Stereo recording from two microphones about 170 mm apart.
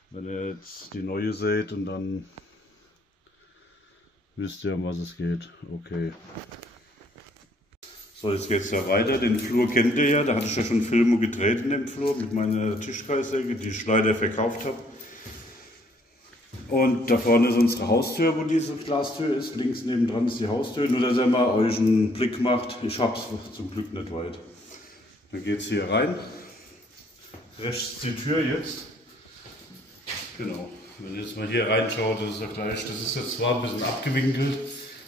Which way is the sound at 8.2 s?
35° left (ahead or behind).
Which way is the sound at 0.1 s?
45° left (ahead or behind).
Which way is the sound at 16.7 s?
60° left (ahead or behind).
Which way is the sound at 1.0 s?
65° left (ahead or behind).